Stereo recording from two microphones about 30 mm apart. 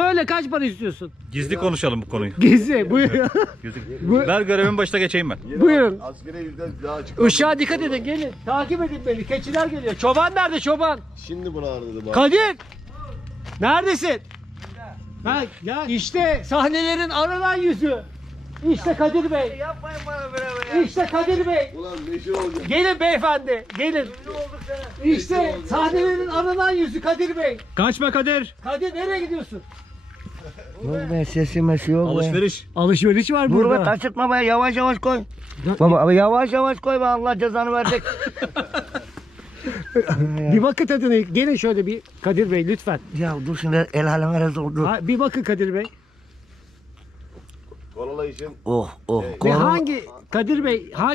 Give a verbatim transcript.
Öyle kaç para istiyorsun? Gizli konuşalım bu konuyu. Gizli. Buyurun. Ver görevin başına geçeyim ben. Buyurun. Işığa dikkat edin, gelin. Takip edin beni. Keçiler geliyor. Çoban nerede çoban? Şimdi buralarda. Kadir. Neredesin? Ha, ya işte sahnelerin aranan yüzü. İşte Kadir Bey. Yapmayın bana böyle. İşte Kadir Bey. Ulan meşhur olacak. Gelin beyefendi. Gelin. İşte sahnelerin aranan yüzü Kadir Bey. Kaçma Kadir. Kadir nereye gidiyorsun? Ben sesime şey yok. Alışveriş. Alışveriş var burada. Burada kaçırtma be, yavaş yavaş koy. Baba abi yavaş yavaş koy be, Allah cezanı verecek. Bir bakın tadına. Gelin şöyle bir Kadir Bey lütfen. Ya dur şimdi el aleme rezil oldu. Bir bakın Kadir Bey. Korola için. Oh oh. Ve hangi Kadir Bey hangi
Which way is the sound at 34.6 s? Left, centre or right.
Centre.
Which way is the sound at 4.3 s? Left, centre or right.
Right.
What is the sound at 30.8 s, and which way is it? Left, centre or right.
Speech, right.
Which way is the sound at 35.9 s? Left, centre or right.
Right.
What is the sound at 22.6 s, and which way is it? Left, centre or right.
Speech, right.